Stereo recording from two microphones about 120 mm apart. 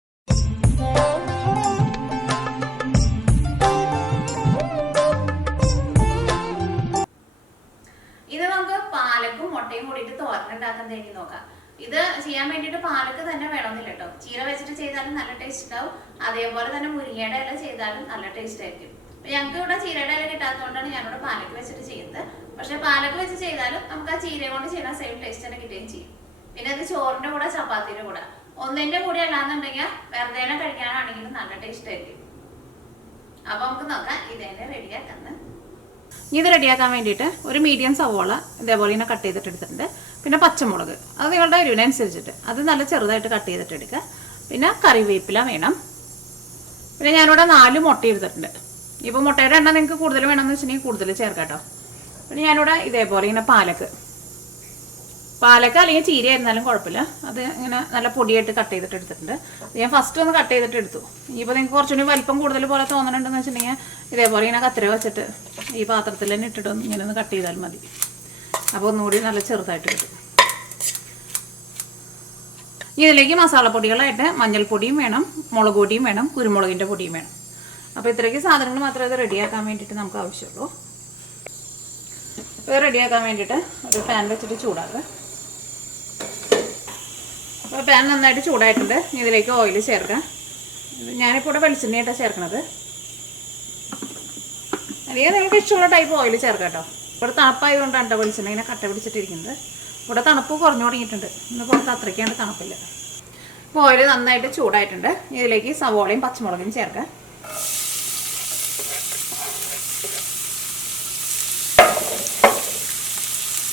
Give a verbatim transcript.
ഇത് നമുക്ക് പാലക്കും മുട്ടയും കൂടിയിട്ട് തോരനുണ്ടാക്കുന്നതായിരിക്കും നോക്കാം. ഇത് ചെയ്യാൻ വേണ്ടിയിട്ട് പാലക്ക് തന്നെ വേണമെന്നില്ല കേട്ടോ. ചീര വെച്ചിട്ട് ചെയ്താലും നല്ല ടേസ്റ്റ് ഉണ്ടാവും. അതേപോലെ തന്നെ മുരിങ്ങയുടെ ഇല ചെയ്താലും നല്ല ടേസ്റ്റ് ആയിരിക്കും. ഞങ്ങൾക്ക് ഇവിടെ ചീരയുടെ ഇല കിട്ടാത്തതുകൊണ്ടാണ് ഞാനിവിടെ പാലക്ക് വെച്ചിട്ട് ചെയ്യുന്നത്. പക്ഷെ പാലക്ക് വെച്ച് ചെയ്താലും നമുക്ക് ആ ചീര കൊണ്ട് ചെയ്യുന്ന സെയിം ടേസ്റ്റ് തന്നെ കിട്ടുകയും ചെയ്യും. പിന്നെ അത് ചോറിന്റെ കൂടെ ചപ്പാത്തിന്റെ കൂടെ ഒന്നിന്റെ കൂടെ അല്ലാന്നുണ്ടെങ്കിൽ വെറുതെ കഴിക്കാനാണെങ്കിലും നല്ല ടേസ്റ്റ് ആയിരിക്കും. അപ്പൊ നമുക്ക് നോക്കാം ഇതന്നെ റെഡിയാക്കുന്നത്. ഇത് റെഡിയാക്കാൻ വേണ്ടിയിട്ട് ഒരു മീഡിയം സവോള ഇതേപോലെ ഇങ്ങനെ കട്ട് ചെയ്തിട്ട് എടുത്തിട്ടുണ്ട്. പിന്നെ പച്ചമുളക് അത് നിങ്ങളുടെ എരിവിനനുസരിച്ചിട്ട് അത് നല്ല ചെറുതായിട്ട് കട്ട് ചെയ്തിട്ട് എടുക്കുക. പിന്നെ കറിവേപ്പില വേണം. പിന്നെ ഞാനിവിടെ നാല് മുട്ട എടുത്തിട്ടുണ്ട്. ഇപ്പോൾ മുട്ടയുടെ എണ്ണ നിങ്ങൾക്ക് കൂടുതൽ വേണമെന്ന് വെച്ചിട്ടുണ്ടെങ്കിൽ കൂടുതൽ ചേർക്കാം കേട്ടോ. പിന്നെ ഞാനിവിടെ ഇതേപോലെ ഇങ്ങനെ പാലക്ക് പാലക്ക് അല്ലെങ്കിൽ ചീര ആയിരുന്നാലും കുഴപ്പമില്ല. അത് ഇങ്ങനെ നല്ല പൊടിയായിട്ട് കട്ട് ചെയ്തിട്ട് എടുത്തിട്ടുണ്ട്. ഞാൻ ഫസ്റ്റ് ഒന്ന് കട്ട് ചെയ്തിട്ട് എടുത്തു. ഇനിയിപ്പോൾ നിങ്ങൾക്ക് കുറച്ചുകൂടി വലിപ്പം കൂടുതൽ പോലെ തോന്നണുണ്ടെന്ന് വെച്ചിട്ടുണ്ടെങ്കിൽ ഇതേപോലെ ഇങ്ങനെ കത്തിര വെച്ചിട്ട് ഈ പാത്രത്തിൽ തന്നെ ഇട്ടിട്ട് ഇങ്ങനെ ഒന്ന് കട്ട് ചെയ്താൽ മതി. അപ്പോൾ ഒന്നുകൂടി നല്ല ചെറുതായിട്ട് കിട്ടും. ഇതിലേക്ക് മസാലപ്പൊടികളായിട്ട് മഞ്ഞൾപ്പൊടിയും വേണം, മുളക് പൊടിയും വേണം, കുരുമുളകിൻ്റെ പൊടിയും വേണം. അപ്പോൾ ഇത്രയ്ക്ക് സാധനങ്ങൾ മാത്രമേ ഇത് റെഡിയാക്കാൻ വേണ്ടിയിട്ട് നമുക്ക് ആവശ്യമുള്ളൂ. ഇത് റെഡിയാക്കാൻ വേണ്ടിയിട്ട് ഒരു പാൻ വെച്ചിട്ട് ചൂടാക്കുക. അപ്പോൾ പാൻ നന്നായിട്ട് ചൂടായിട്ടുണ്ട്. ഇതിലേക്ക് ഓയിൽ ചേർക്കാം. ഞാനിപ്പോൾ ഇവിടെ വെളിച്ചെണ്ണയായിട്ടാണ് ചേർക്കണത്. അല്ലെങ്കിൽ നിങ്ങൾക്ക് ഇഷ്ടമുള്ള ടൈപ്പ് ഓയിൽ ചേർക്കാം കേട്ടോ. ഇവിടെ തണുപ്പായതുകൊണ്ടാണ് കേട്ടോ വെളിച്ചെണ്ണ ഇങ്ങനെ കട്ട പിടിച്ചിട്ടിരിക്കുന്നത്. ഇവിടെ തണുപ്പ് കുറഞ്ഞു തുടങ്ങിയിട്ടുണ്ട്. ഇന്ന് പുറത്ത് അത്രയ്ക്കാണ്ട് തണുപ്പില്ല. ഇപ്പോൾ ഓയിൽ നന്നായിട്ട് ചൂടായിട്ടുണ്ട്. ഇതിലേക്ക് സവോളയും പച്ചമുളകും ചേർക്കാം.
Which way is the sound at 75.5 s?
45° right (ahead or behind).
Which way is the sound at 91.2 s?
65° right (ahead or behind).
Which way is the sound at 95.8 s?
50° right (ahead or behind).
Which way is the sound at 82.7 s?
20° right (ahead or behind).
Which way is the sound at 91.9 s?
40° right (ahead or behind).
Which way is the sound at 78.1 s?
25° right (ahead or behind).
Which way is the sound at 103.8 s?
30° right (ahead or behind).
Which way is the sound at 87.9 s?
45° right (ahead or behind).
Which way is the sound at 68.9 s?
40° right (ahead or behind).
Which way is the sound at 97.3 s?
25° right (ahead or behind).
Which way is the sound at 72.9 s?
45° right (ahead or behind).